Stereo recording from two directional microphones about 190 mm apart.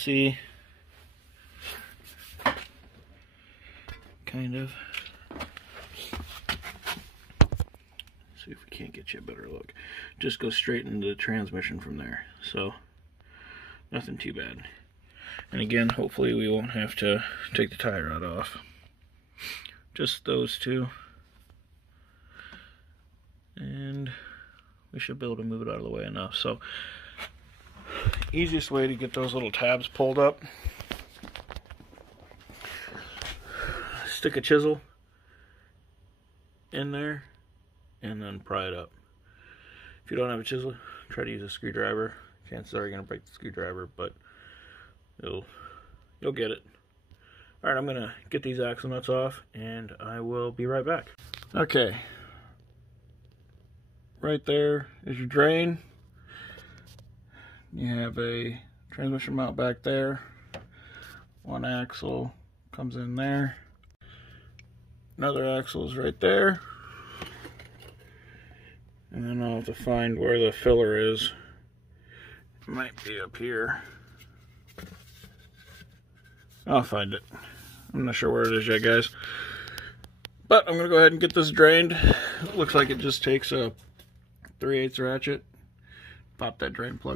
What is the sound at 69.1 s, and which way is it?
Speech, 10° right (ahead or behind).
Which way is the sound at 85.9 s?
15° left (ahead or behind).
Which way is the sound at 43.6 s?
15° left (ahead or behind).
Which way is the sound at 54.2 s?
5° left (ahead or behind).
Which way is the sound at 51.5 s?
20° left (ahead or behind).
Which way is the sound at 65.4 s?
25° left (ahead or behind).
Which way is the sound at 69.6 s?
25° right (ahead or behind).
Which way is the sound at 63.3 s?
35° left (ahead or behind).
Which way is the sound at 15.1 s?
15° left (ahead or behind).